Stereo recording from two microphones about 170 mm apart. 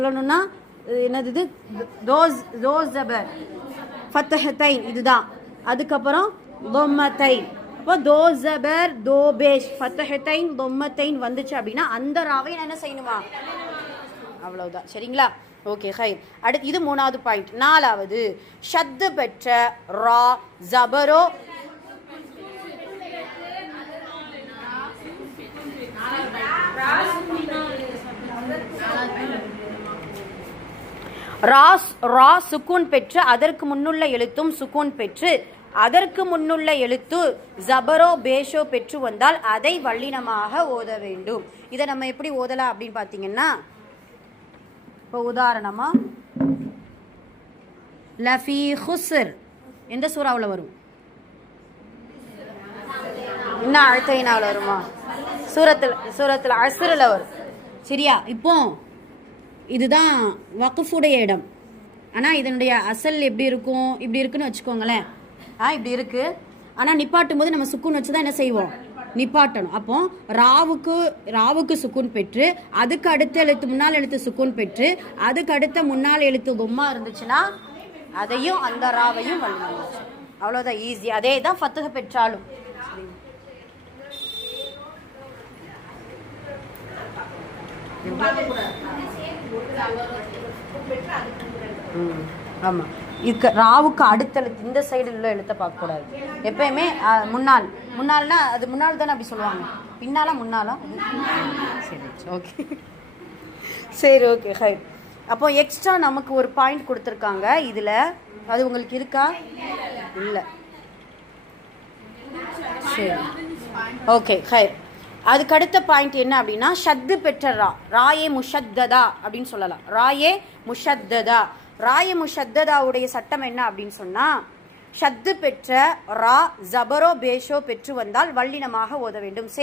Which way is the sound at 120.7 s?
20° left (ahead or behind).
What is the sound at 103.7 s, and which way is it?
A woman's voice, 25° left (ahead or behind).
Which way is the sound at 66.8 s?
30° right (ahead or behind).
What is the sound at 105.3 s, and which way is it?
A woman's voice, 20° left (ahead or behind).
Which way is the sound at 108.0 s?
20° left (ahead or behind).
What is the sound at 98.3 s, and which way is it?
A woman's voice, 25° left (ahead or behind).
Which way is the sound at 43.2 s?
20° left (ahead or behind).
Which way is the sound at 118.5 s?
30° left (ahead or behind).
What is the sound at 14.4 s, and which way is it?
A woman's voice, 25° left (ahead or behind).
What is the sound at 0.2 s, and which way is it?
A woman's voice, 25° right (ahead or behind).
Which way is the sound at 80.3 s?
20° left (ahead or behind).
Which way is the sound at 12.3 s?
15° left (ahead or behind).